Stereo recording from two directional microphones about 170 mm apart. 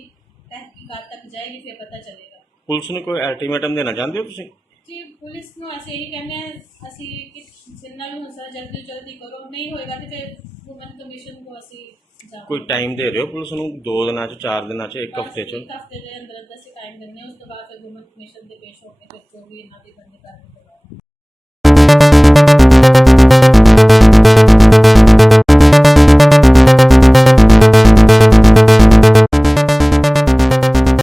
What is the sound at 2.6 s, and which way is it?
Speech, 20° left (ahead or behind).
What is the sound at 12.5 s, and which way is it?
Speech, 20° left (ahead or behind).